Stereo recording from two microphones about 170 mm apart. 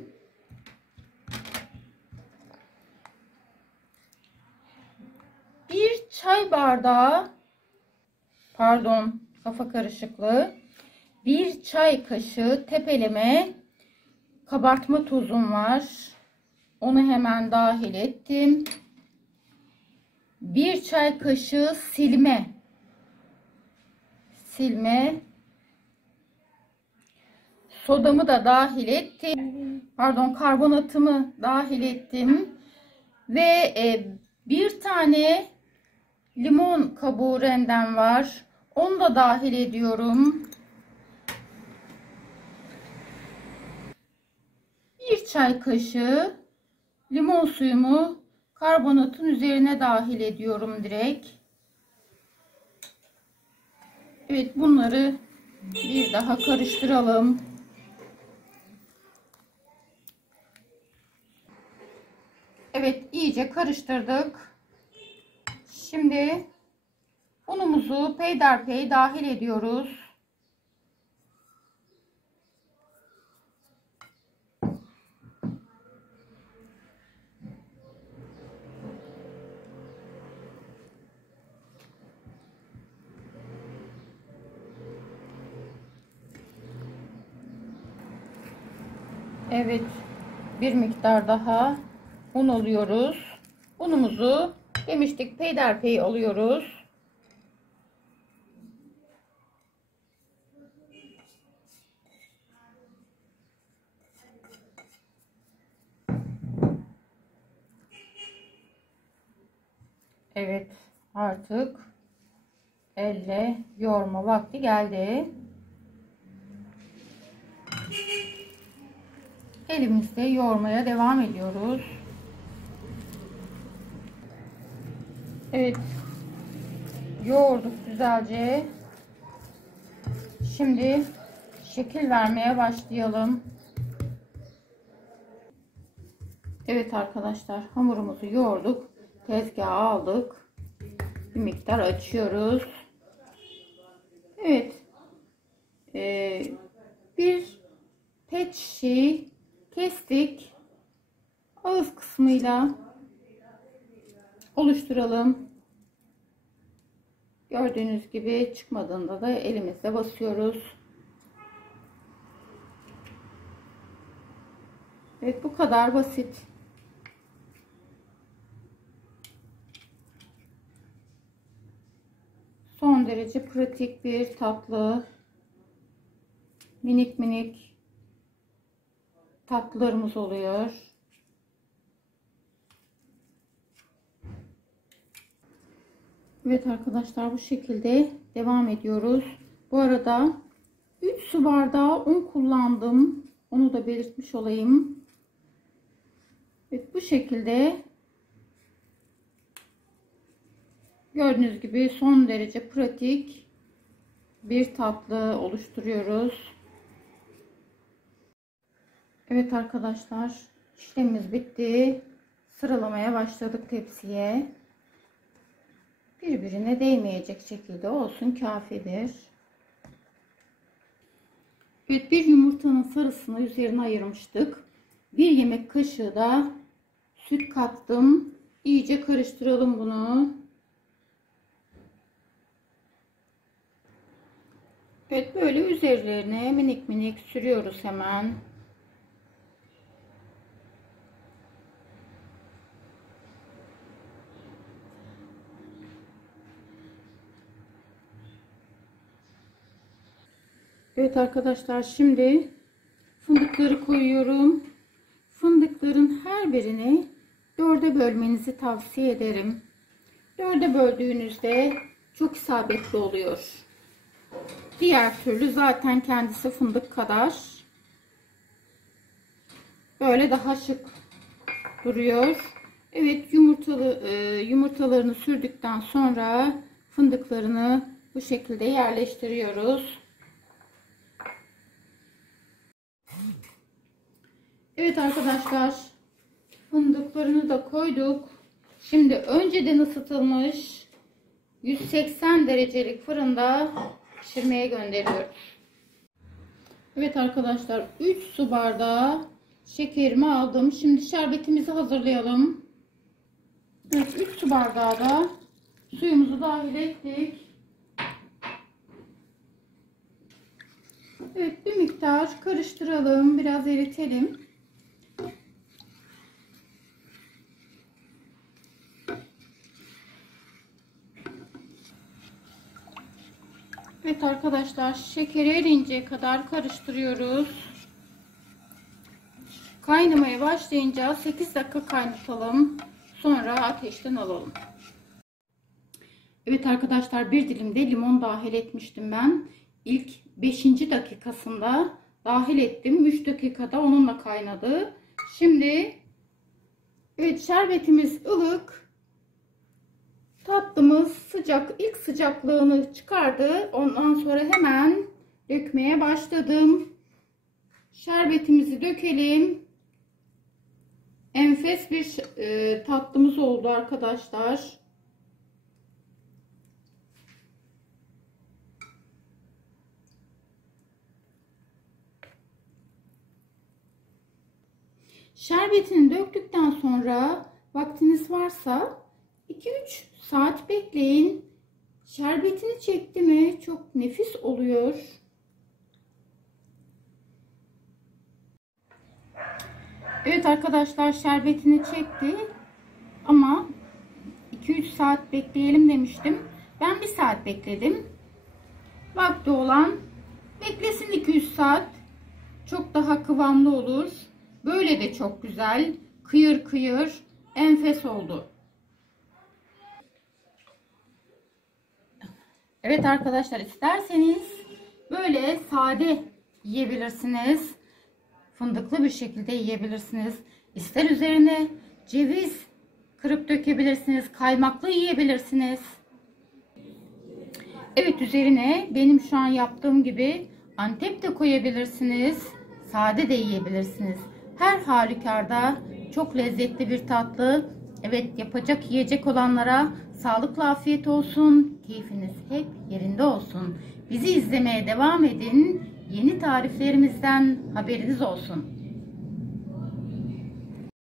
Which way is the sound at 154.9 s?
10° right (ahead or behind).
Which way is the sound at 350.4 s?
40° left (ahead or behind).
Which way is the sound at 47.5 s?
Centre (ahead or behind).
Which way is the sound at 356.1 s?
50° left (ahead or behind).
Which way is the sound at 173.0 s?
10° right (ahead or behind).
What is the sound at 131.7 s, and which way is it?
A woman's voice, 5° right (ahead or behind).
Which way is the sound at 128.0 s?
Centre (ahead or behind).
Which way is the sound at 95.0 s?
5° right (ahead or behind).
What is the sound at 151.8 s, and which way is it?
A woman's voice, 10° left (ahead or behind).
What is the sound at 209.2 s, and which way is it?
A woman's voice, 5° right (ahead or behind).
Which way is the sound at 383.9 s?
35° left (ahead or behind).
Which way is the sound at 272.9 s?
35° left (ahead or behind).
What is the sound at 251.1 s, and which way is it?
A woman's voice, 25° left (ahead or behind).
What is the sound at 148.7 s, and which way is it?
Speech, 10° right (ahead or behind).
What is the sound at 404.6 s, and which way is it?
A woman's voice, 5° right (ahead or behind).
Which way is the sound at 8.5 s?
10° left (ahead or behind).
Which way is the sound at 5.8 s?
10° left (ahead or behind).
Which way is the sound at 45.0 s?
5° left (ahead or behind).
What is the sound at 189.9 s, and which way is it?
A woman's voice, 10° right (ahead or behind).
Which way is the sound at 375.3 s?
40° left (ahead or behind).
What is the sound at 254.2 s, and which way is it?
Humming, 30° left (ahead or behind).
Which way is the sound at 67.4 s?
Centre (ahead or behind).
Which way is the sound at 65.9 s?
Centre (ahead or behind).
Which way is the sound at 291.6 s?
25° left (ahead or behind).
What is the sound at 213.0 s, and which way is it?
A woman's voice, 10° right (ahead or behind).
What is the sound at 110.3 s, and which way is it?
A woman's voice, 10° right (ahead or behind).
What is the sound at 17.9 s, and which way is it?
A woman's voice, 10° right (ahead or behind).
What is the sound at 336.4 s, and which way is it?
A woman's voice, 45° left (ahead or behind).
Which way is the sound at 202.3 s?
10° right (ahead or behind).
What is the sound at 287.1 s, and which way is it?
A woman's voice, 35° left (ahead or behind).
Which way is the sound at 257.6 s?
30° left (ahead or behind).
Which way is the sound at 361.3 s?
55° left (ahead or behind).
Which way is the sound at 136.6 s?
5° right (ahead or behind).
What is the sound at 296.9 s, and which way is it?
A woman's voice, 25° right (ahead or behind).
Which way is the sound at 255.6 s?
35° left (ahead or behind).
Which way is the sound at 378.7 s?
35° left (ahead or behind).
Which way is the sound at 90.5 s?
5° right (ahead or behind).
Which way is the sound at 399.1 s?
Centre (ahead or behind).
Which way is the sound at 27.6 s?
10° left (ahead or behind).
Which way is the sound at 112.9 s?
5° right (ahead or behind).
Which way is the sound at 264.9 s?
25° left (ahead or behind).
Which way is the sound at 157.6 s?
10° right (ahead or behind).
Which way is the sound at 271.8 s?
35° left (ahead or behind).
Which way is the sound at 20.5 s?
5° left (ahead or behind).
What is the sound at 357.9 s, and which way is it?
Speech, 50° left (ahead or behind).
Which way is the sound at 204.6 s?
10° right (ahead or behind).